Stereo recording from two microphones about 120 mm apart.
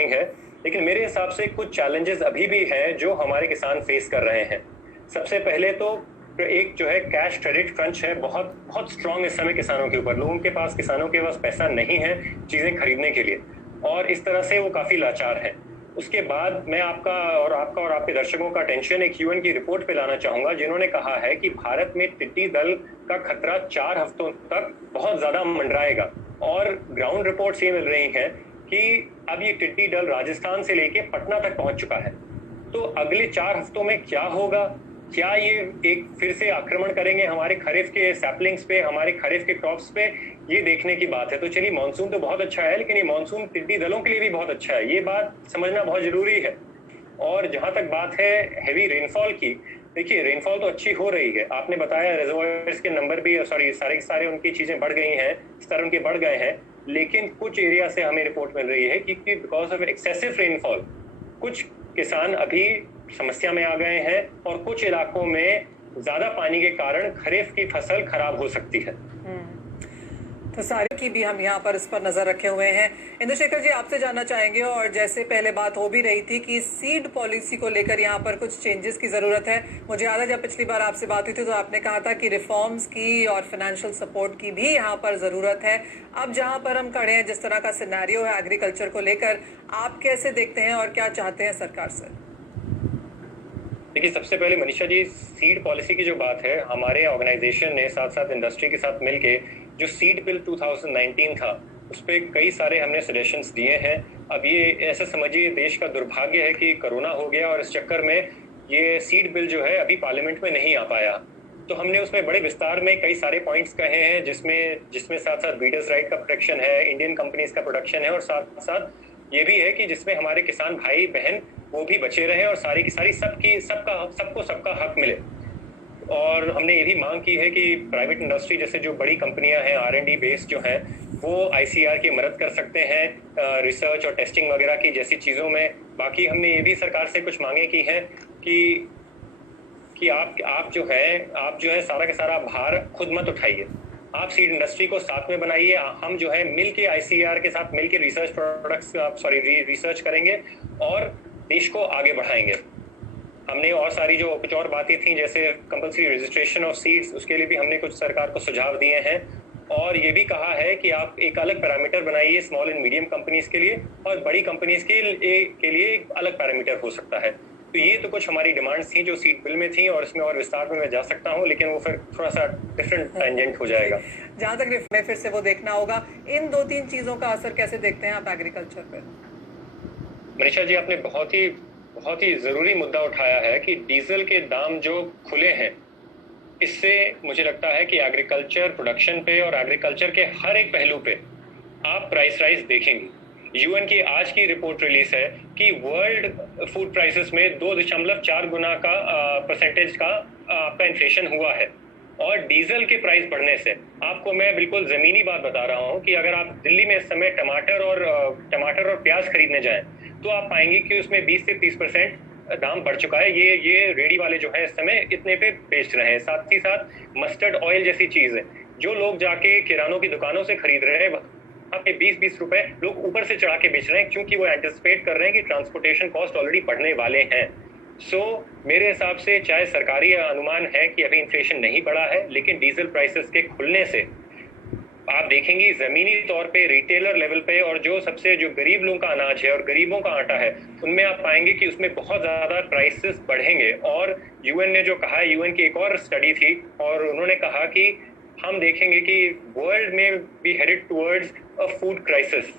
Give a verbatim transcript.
है, लेकिन मेरे हिसाब से कुछ चैलेंजेस अभी भी हैं जो हमारे किसान फेस कर रहे हैं। सबसे पहले तो एक जो है कैश क्रेडिट क्रंच है, बहुत बहुत स्ट्रांग इस समय किसानों के ऊपर। लोगों के पास किसानों के पास पैसा नहीं है चीज़ें खरीदने के लिए, और इस तरह से वो काफ़ी लाचार है। उसके बाद मैं आपका और आपका और आपके दर्शकों का अटेंशन एक यूएन की रिपोर्ट पे लाना चाहूँगा, जिन्होंने कहा है कि भारत में टिड्डी दल का खतरा चार हफ्तों तक बहुत ज़्यादा मंडराएगा। और ग्राउंड रिपोर्ट्स ये मिल रही हैं कि अब ये टिड्डी दल राजस्थान से लेके पटना तक पहुंच चुका है। तो अगले चार हफ्तों में क्या होगा? क्या ये एक फिर से आक्रमण करेंगे हमारे खरीफ के सैपलिंग्स पे, हमारे खरीफ के क्रॉप्स पे? ये देखने की बात है। तो चलिए, मानसून तो बहुत अच्छा है, लेकिन ये मानसून टिड्डी दलों के लिए भी बहुत अच्छा है, ये बात समझना बहुत जरूरी है। और जहां तक बात है हैवी रेनफॉल की, देखिए रेनफॉल तो अच्छी हो रही है। आपने बताया रिजर्वॉयर्स के नंबर भी, सॉरी सारे सारे उनकी चीजें बढ़ गई हैं, स्तर उनके बढ़ गए हैं, लेकिन कुछ एरिया से हमें रिपोर्ट मिल रही है कि बिकॉज ऑफ एक्सेसिव रेनफॉल कुछ किसान अभी समस्या में आ गए हैं, और कुछ इलाकों में ज्यादा पानी के कारण खरीफ की फसल खराब हो सकती है। तो सारी की भी हम यहाँ पर इस पर नजर रखे हुए हैं। इंद्रशेखर जी, आपसे जानना चाहेंगे, और जैसे पहले बात हो भी रही थी कि सीड पॉलिसी को लेकर यहाँ पर कुछ चेंजेस की जरूरत है। मुझे याद है जब पिछली बार आपसे बात हुई थी तो आपने कहा था कि रिफॉर्म्स की और फाइनेंशियल सपोर्ट की भी यहाँ पर जरूरत है। अब जहाँ पर हम खड़े हैं, जिस तरह का सिनेरियो है एग्रीकल्चर को लेकर, आप कैसे देखते हैं और क्या चाहते हैं सरकार से? देखिए, सबसे पहले मनीषा जी, सीड पॉलिसी की जो बात है, हमारे ऑर्गेनाइजेशन ने साथ साथ इंडस्ट्री के साथ मिलके जो सीड बिल दो हज़ार उन्नीस था उस पर कई सारे हमने सजेशंस दिए हैं। अब ये ऐसा समझिए देश का दुर्भाग्य है कि कोरोना हो गया और इस चक्कर में ये सीड बिल जो है अभी पार्लियामेंट में नहीं आ पाया। तो हमने उसमें बड़े विस्तार में कई सारे पॉइंट्स कहे हैं, जिसमें जिसमें साथ साथ ब्रीडर्स राइट का प्रोटेक्शन है, इंडियन कंपनीज का प्रोटेक्शन है, और साथ साथ ये भी है कि जिसमें हमारे किसान भाई बहन वो भी बचे रहे और सारी की सारी सबकी सबका सबको सबका हक मिले। और हमने ये भी मांग की है कि प्राइवेट इंडस्ट्री जैसे जो बड़ी कंपनियां हैं, आर एंड डी बेस्ड जो हैं, वो आईसीआर की मदद कर सकते हैं रिसर्च और टेस्टिंग वगैरह की जैसी चीज़ों में। बाकी हमने ये भी सरकार से कुछ मांगे की हैं कि कि आप आप जो है आप जो है सारा का सारा भार खुद मत उठाइए, आप सीड इंडस्ट्री को साथ में बनाइए। हम जो है मिल के आईसीआर के साथ मिल के रिसर्च प्रोडक्ट्स सॉरी रिसर्च करेंगे और देश को आगे बढ़ाएंगे। हमने और सारी जो कुछ और बातें थी जैसे कंपल्सरी रजिस्ट्रेशन ऑफ सीड्स, उसके लिए भी हमने कुछ सरकार को सुझाव दिए हैं। और ये भी कहा है कि आप एक अलग पैरामीटर बनाइए स्मॉल एंड मीडियम कंपनीज के लिए, और बड़ी कंपनीज के के लिए एक अलग पैरामीटर हो सकता है। तो ये तो कुछ हमारी डिमांड्स थी जो सीड बिल में थी, और इसमें और विस्तार में मैं जा सकता हूँ, लेकिन वो फिर थोड़ा सा डिफरेंट टेंजेंट हो जाएगा। जहाँ तक में फिर से वो देखना होगा। इन दो तीन चीज़ों का असर कैसे देखते हैं आप एग्रीकल्चर पे? मनीषा जी, आपने बहुत ही बहुत ही ज़रूरी मुद्दा उठाया है कि डीजल के दाम जो खुले हैं, इससे मुझे लगता है कि एग्रीकल्चर प्रोडक्शन पे और एग्रीकल्चर के हर एक पहलू पे आप प्राइस राइज देखेंगे। यूएन की आज की रिपोर्ट रिलीज है कि वर्ल्ड फूड प्राइसेस में दो दशमलव चार गुना का परसेंटेज का आपका इन्फ्लेशन हुआ है, और डीजल के प्राइस बढ़ने से आपको मैं बिल्कुल ज़मीनी बात बता रहा हूँ कि अगर आप दिल्ली में इस समय टमाटर और टमाटर और प्याज खरीदने जाएं तो आप पाएंगे कि उसमें बीस से तीस परसेंट दाम बढ़ चुका है। ये ये रेडी वाले जो है इस समय इतने पे बेच रहे हैं। साथ ही साथ मस्टर्ड ऑयल जैसी चीज़ है, जो लोग जाके किरानों की दुकानों से खरीद रहे हैं, वहाँ पे बीस बीस रुपए लोग ऊपर से चढ़ा के बेच रहे हैं, क्योंकि वो एंटिसिपेट कर रहे हैं कि ट्रांसपोर्टेशन कॉस्ट ऑलरेडी बढ़ने वाले हैं। सो so, मेरे हिसाब से चाहे सरकारी अनुमान है कि अभी इन्फ्लेशन नहीं बढ़ा है, लेकिन डीजल प्राइसेस के खुलने से आप देखेंगे ज़मीनी तौर पे रिटेलर लेवल पे, और जो सबसे जो गरीब लोगों का अनाज है और गरीबों का आटा है, उनमें आप पाएंगे कि उसमें बहुत ज़्यादा प्राइसेस बढ़ेंगे। और यूएन ने जो कहा है, यूएन की एक और स्टडी थी और उन्होंने कहा कि हम देखेंगे कि वर्ल्ड में be headed towards a food crisis.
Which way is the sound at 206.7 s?
10° right (ahead or behind).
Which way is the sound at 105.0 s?
15° right (ahead or behind).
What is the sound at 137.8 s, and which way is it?
A man's voice, 45° left (ahead or behind).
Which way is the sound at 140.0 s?
20° right (ahead or behind).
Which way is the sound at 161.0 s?
50° left (ahead or behind).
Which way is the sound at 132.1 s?
15° right (ahead or behind).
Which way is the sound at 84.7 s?
15° right (ahead or behind).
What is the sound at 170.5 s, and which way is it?
A man's voice, 15° right (ahead or behind).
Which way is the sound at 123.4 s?
50° left (ahead or behind).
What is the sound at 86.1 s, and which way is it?
A man's voice, 15° right (ahead or behind).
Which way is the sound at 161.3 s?
15° right (ahead or behind).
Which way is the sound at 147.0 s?
15° right (ahead or behind).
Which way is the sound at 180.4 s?
10° right (ahead or behind).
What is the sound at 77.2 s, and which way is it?
Speech, 50° left (ahead or behind).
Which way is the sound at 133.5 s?
15° right (ahead or behind).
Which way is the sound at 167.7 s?
50° left (ahead or behind).